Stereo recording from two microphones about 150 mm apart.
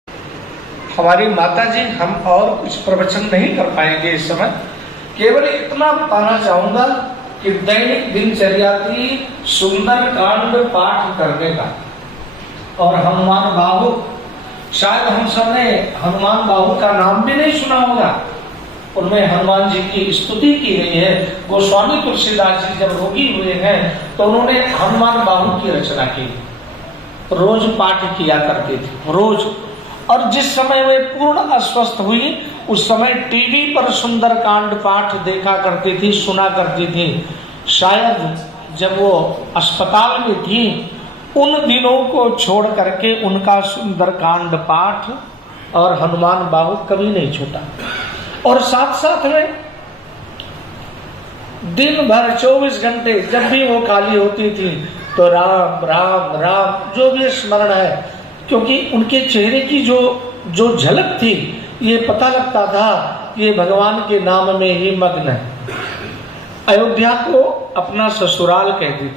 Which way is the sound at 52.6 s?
40° left (ahead or behind).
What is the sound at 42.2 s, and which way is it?
A man's voice, 55° left (ahead or behind).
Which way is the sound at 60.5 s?
45° left (ahead or behind).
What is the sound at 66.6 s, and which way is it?
A man's voice, 45° left (ahead or behind).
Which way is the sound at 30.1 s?
45° left (ahead or behind).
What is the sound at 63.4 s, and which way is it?
A man's voice, 45° left (ahead or behind).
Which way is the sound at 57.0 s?
45° left (ahead or behind).